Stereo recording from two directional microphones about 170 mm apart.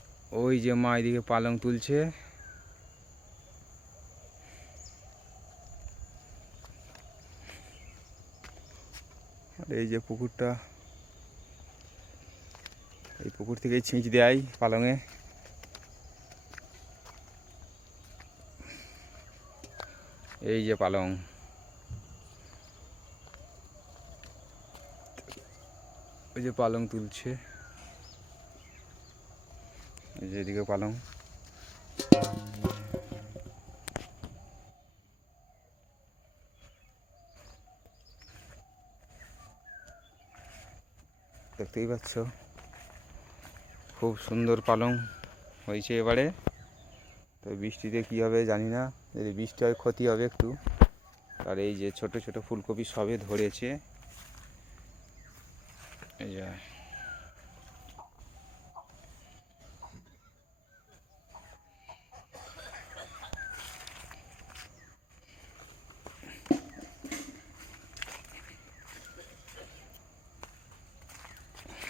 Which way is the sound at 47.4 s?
10° right (ahead or behind).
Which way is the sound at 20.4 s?
5° right (ahead or behind).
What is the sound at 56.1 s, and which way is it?
Speech, centre (ahead or behind).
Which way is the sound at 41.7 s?
15° right (ahead or behind).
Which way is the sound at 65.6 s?
25° left (ahead or behind).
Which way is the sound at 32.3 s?
5° right (ahead or behind).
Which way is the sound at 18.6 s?
20° right (ahead or behind).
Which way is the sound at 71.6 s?
5° right (ahead or behind).